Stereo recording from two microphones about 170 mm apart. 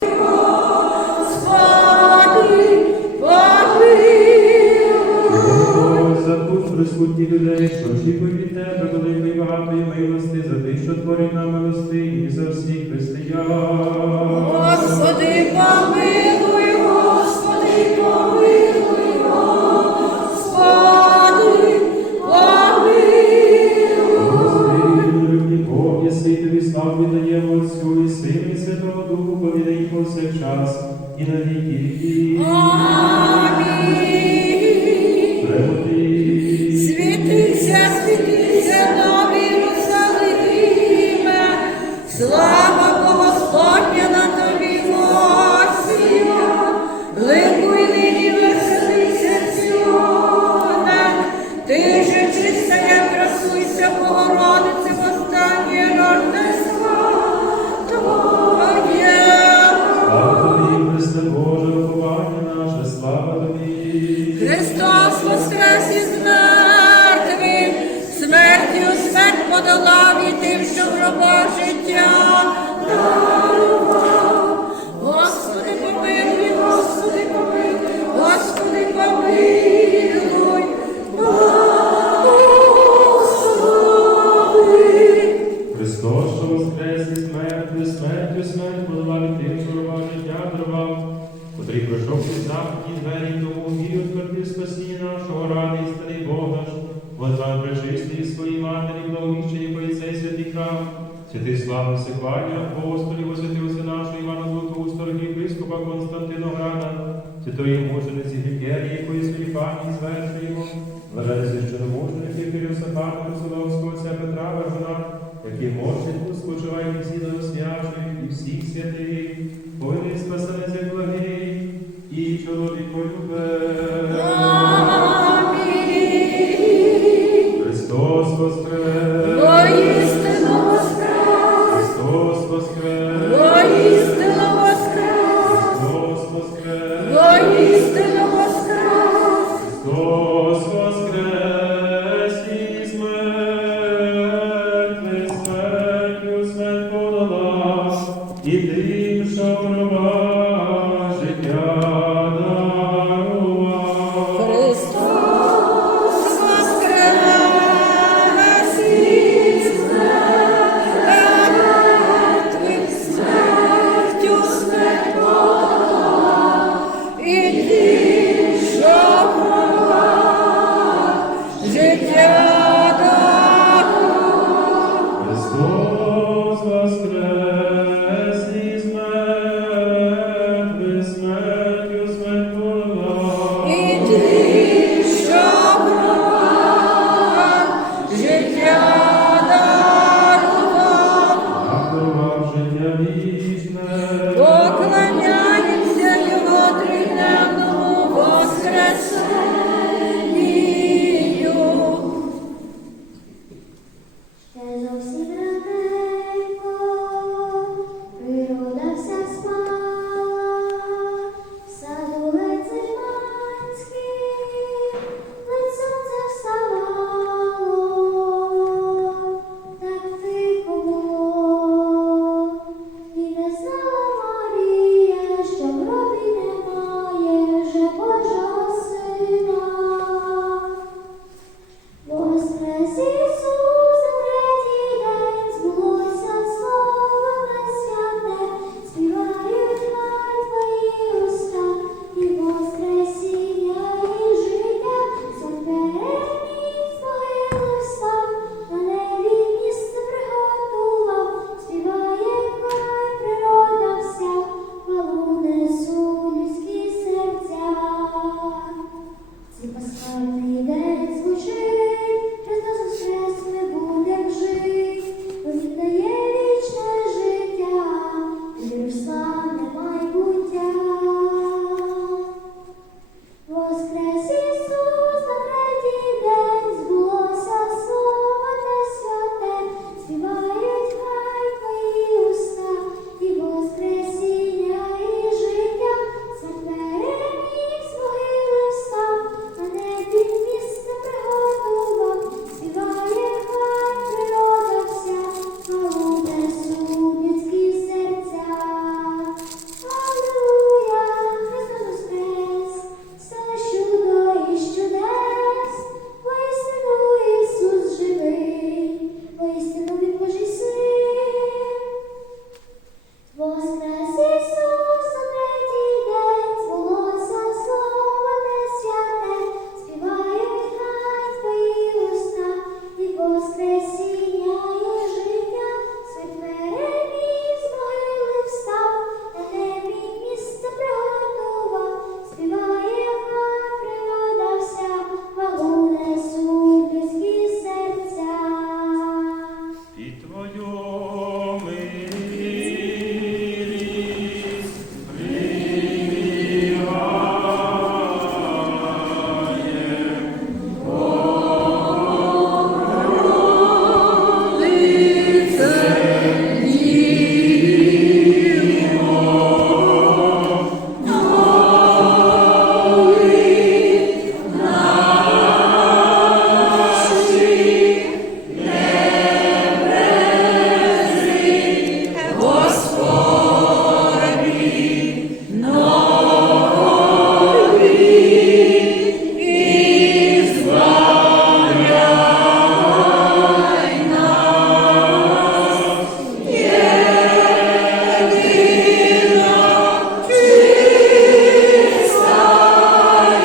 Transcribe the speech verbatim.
Присутні людей, що очікують від тебе, великої багатої милости, за тих, що творить нам милостині, за всіх християн. Господи, помилуй, Господи, помилуй, Господи, помилуй. Господи, Бог, світові славу віддаємо Отцю і Сину і Святого Духу, повідай повсякчас і на віки віків. Святися новий Єрусалиме, слава Господня на тобі, Господи, ликуй нині, веселися Сіоне, ти же чистая, красуйся, Богородице, востаннє рождество Твоє. Слава тобі, Христе Боже, уховання наше, слава тобі. Христос воскрес із мертвих, смертю смерть подолав і тим, що гроба життя дарував. Господи, помилуй, Господи, помилуй, Господи, помилуй, благослови. Христос, що воскрес із мертвих, смертю смерть подолав і тим, що гроба життя дарував, котрий пройшов із замкні двері, тому віру твердив спасіння нашого, радий старий Бог наш, возвав пречистої своїй матері, благовіщення по цей святий храм, святий славу всехвальні апостолів, освятився нашого Івана Златоуста, архієпископа Константинограда, святої мучениці Глікерії, якої свої пам'ять звершуємо, вважає священномучеників Кирило-Сафата, Русиловського отця Петра Варвара, які мощать спочивають всі неосвячують і всіх святих, повинні спасенець як благий і чоловіколюбе. Христос воскрес! Воістину воскрес! Христос воскрес! Воістину воскрес! Христос воскрес! Воістину воскрес! Христос воскрес із мертвих, смертю смерть подолав, і тим, що гроба життя дарував. Христос воскрес із мертвих, смертю смерть подолав, і тим, що гроба життя дарував. Христос воскрес із мертвих, смертю смерть подолав, і тим, що гроба життя дарував. Дарував життя вічне. Поклоняємося Його триденному воскресенню. Ще зовсім раненько природа вся спала, в саду Гециманський ледь сонце вставало, так тихо було, і не знала Марія, що в гробі немає вже Божого Сина. Воскрес Ісус у третій день, збулося слово безсвятне, співають хай твої уста, і воскресіння, і життя, сон переміг з могили встав, на небі місце приготував, співає хай природа вся, хвалу несуть людські серця. Цей пасхальний день звучить, Христос воскрес, ми будем жить, бо Він дає вічне життя, віру славне майбуття. Воскрес Ісус на третій день, збулося слово те святе, співають хай твої уста, і воскресіння, і життя, смерть переміг з могили встав, на небі місце приготував, співає хай природа вся, хвалу несуть людські серця. Алілуя, Христос воскрес, стало чудо із чудес, воістину Ісус живий, воістину Він Божий Син. Воскрес Ісус на третій день, збулося слово те святе, співають хай твої уста, і воскресіння, і життя, смерть переміг з могили встав, на небі місце приготував, співає хай природа вся, хвалу несуть людські серця. І Твою милість прибігаєм, Богородице Діво, доли наші не бережи, Господи, нові і збавляй нас. Єдина чиста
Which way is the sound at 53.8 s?
75° right (ahead or behind).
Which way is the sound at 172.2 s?
50° right (ahead or behind).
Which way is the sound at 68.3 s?
70° right (ahead or behind).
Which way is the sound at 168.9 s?
50° right (ahead or behind).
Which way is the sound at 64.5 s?
75° right (ahead or behind).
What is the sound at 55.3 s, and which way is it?
A capella, 70° right (ahead or behind).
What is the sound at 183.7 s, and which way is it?
Chant, 50° right (ahead or behind).